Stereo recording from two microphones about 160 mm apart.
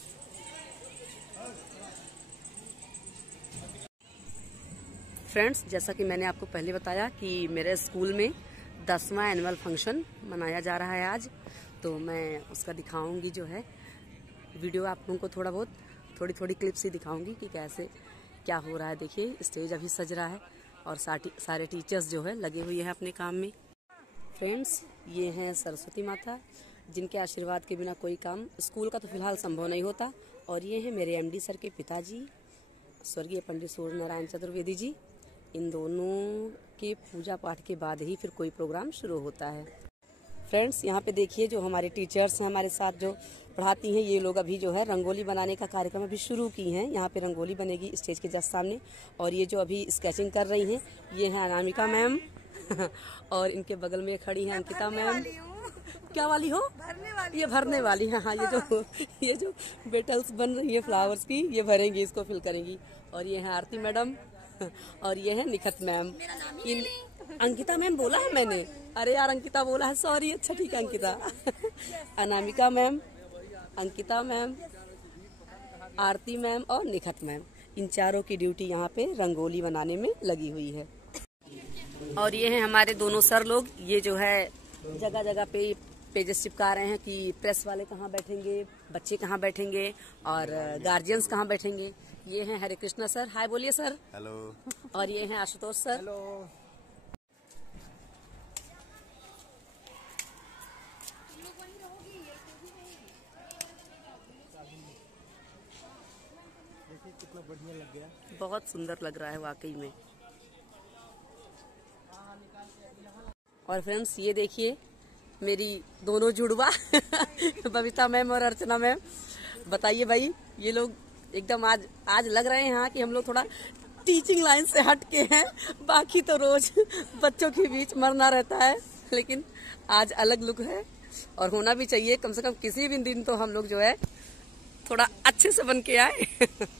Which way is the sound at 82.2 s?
10° left (ahead or behind).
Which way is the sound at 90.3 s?
30° left (ahead or behind).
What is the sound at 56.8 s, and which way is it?
Speech, 15° left (ahead or behind).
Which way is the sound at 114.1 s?
30° left (ahead or behind).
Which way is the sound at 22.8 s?
Centre (ahead or behind).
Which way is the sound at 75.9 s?
30° left (ahead or behind).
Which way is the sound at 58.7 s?
35° left (ahead or behind).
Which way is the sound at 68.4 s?
30° left (ahead or behind).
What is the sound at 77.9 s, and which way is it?
A woman's voice, 55° left (ahead or behind).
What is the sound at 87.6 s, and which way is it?
Speech, 45° left (ahead or behind).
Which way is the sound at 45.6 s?
35° left (ahead or behind).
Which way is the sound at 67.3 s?
50° left (ahead or behind).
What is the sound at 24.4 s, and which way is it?
Speech, 35° left (ahead or behind).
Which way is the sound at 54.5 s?
20° left (ahead or behind).